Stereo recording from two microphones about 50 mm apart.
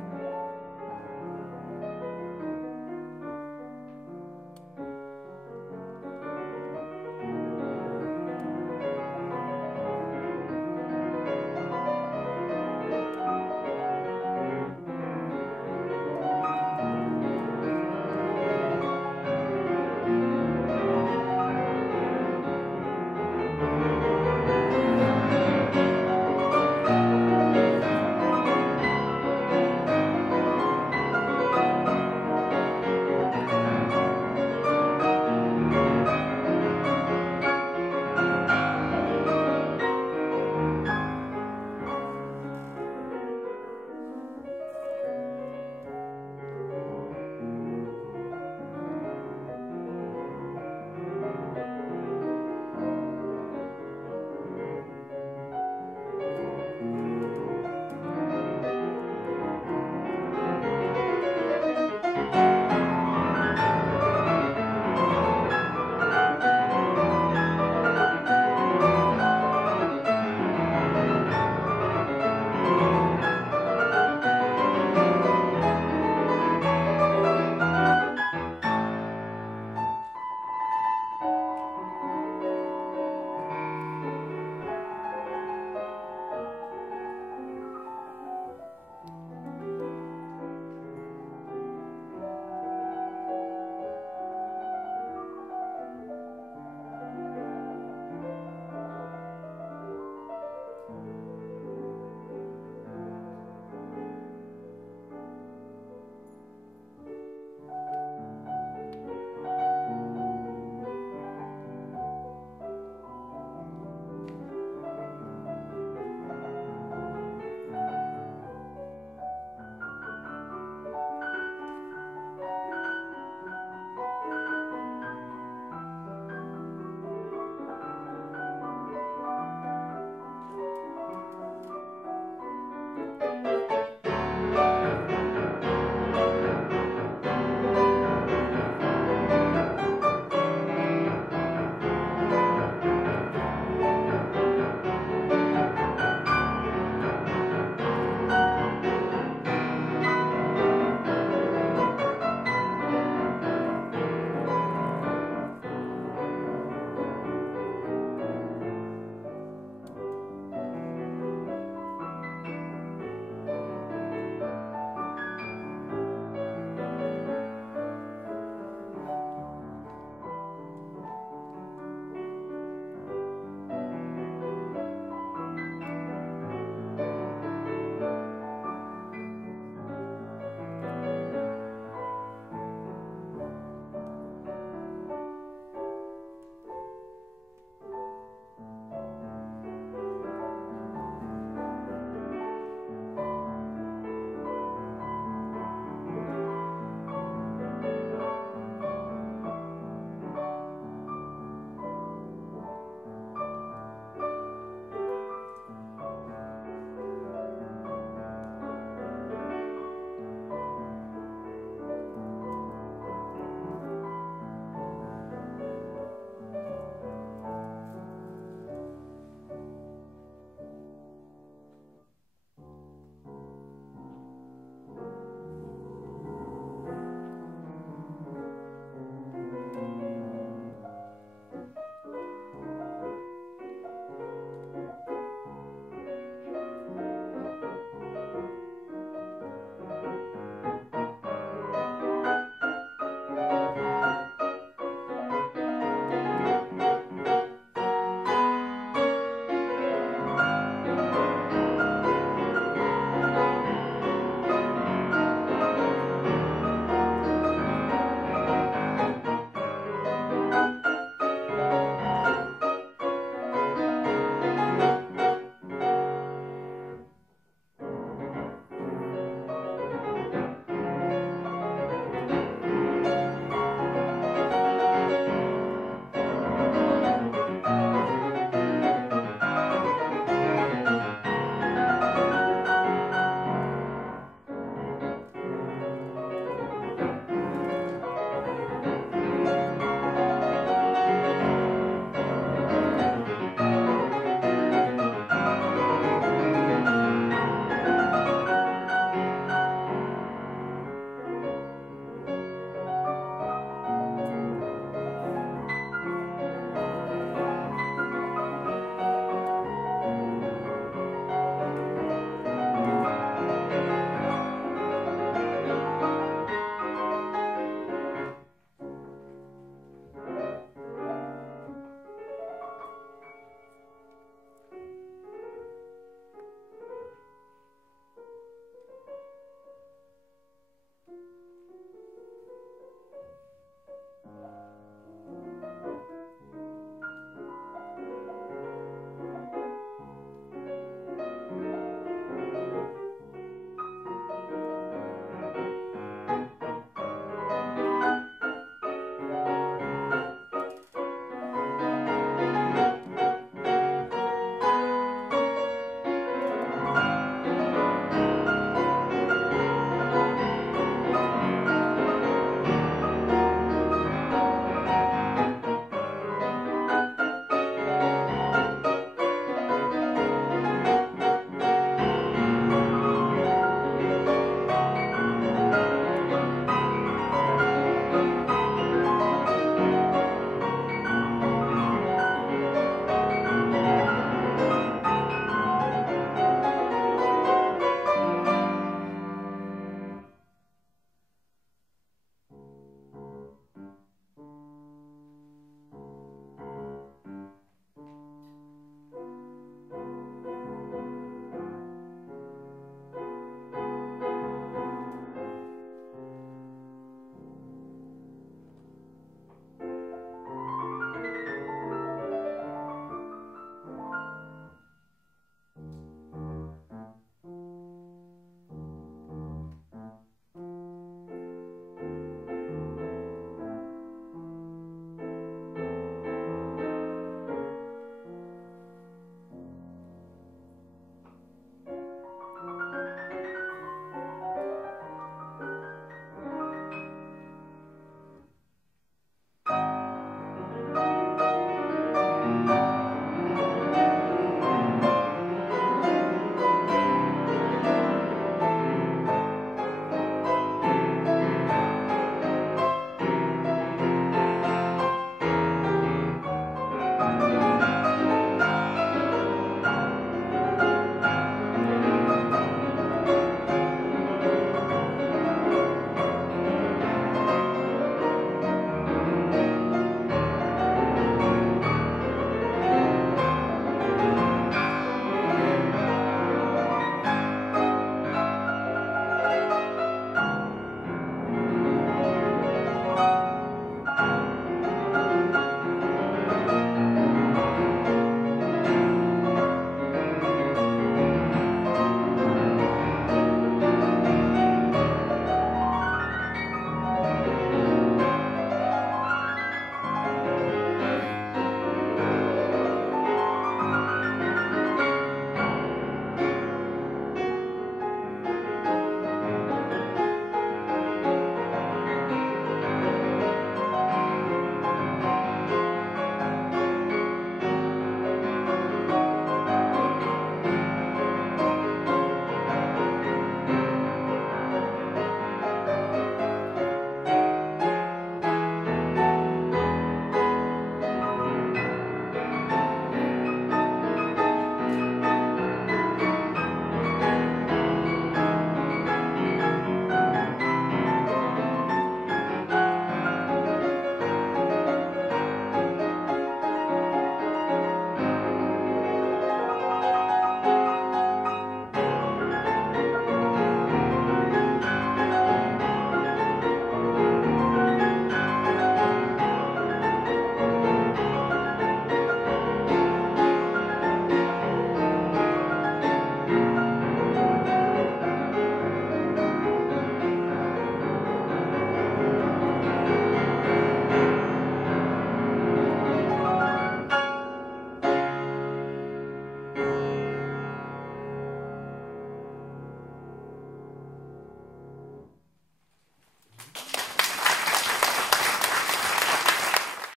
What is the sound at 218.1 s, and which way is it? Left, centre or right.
Music, right.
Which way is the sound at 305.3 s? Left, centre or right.
Centre.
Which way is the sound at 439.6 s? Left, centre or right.
Centre.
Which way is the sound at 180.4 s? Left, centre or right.
Centre.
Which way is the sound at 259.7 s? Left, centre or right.
Centre.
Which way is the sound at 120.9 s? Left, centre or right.
Centre.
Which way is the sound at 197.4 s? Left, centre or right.
Centre.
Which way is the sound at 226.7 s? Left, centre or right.
Right.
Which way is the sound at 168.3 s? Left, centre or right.
Centre.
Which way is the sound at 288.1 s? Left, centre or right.
Centre.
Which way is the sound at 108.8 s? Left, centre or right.
Centre.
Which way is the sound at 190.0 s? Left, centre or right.
Centre.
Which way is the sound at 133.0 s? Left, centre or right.
Centre.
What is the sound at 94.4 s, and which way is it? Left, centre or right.
Music, centre.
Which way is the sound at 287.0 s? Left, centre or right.
Centre.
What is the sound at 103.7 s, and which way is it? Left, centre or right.
Music, centre.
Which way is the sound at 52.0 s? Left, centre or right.
Centre.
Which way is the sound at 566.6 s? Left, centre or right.
Centre.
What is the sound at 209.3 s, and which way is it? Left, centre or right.
Music, centre.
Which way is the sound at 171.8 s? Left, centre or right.
Centre.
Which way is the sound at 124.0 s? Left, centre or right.
Centre.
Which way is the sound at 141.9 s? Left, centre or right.
Centre.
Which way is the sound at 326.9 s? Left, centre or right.
Centre.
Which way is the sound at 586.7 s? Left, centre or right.
Centre.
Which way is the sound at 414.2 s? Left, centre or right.
Centre.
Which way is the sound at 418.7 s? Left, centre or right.
Centre.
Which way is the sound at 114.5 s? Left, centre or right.
Centre.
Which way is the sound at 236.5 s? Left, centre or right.
Centre.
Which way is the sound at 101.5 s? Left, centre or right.
Centre.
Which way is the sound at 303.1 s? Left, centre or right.
Centre.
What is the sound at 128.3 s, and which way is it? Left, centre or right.
Music, centre.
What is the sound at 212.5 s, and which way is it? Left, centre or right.
Music, centre.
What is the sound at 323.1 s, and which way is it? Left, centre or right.
Music, centre.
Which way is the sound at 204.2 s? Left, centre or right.
Centre.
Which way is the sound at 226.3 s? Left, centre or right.
Right.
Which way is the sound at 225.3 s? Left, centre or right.
Centre.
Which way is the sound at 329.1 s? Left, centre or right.
Centre.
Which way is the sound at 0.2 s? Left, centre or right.
Centre.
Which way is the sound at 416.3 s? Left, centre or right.
Centre.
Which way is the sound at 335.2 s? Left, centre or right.
Centre.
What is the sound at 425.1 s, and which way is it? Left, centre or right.
Music, centre.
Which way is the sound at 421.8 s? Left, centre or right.
Centre.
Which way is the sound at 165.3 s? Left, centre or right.
Centre.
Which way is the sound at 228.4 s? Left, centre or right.
Centre.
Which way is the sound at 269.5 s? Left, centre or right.
Centre.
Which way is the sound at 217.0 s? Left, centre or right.
Centre.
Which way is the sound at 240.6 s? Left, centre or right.
Centre.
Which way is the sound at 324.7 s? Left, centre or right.
Centre.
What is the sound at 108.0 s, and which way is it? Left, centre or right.
Music, centre.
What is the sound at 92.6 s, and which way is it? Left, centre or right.
Music, centre.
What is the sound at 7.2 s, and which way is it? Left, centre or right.
Music, centre.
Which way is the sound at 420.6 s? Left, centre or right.
Centre.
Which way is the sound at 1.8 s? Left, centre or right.
Centre.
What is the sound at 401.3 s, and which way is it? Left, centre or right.
Music, centre.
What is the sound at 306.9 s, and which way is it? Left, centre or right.
Music, centre.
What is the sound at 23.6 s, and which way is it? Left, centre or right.
Music, centre.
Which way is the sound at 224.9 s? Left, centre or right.
Centre.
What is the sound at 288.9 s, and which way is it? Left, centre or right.
Music, centre.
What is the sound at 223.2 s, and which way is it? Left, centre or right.
Music, centre.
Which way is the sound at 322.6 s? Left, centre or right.
Centre.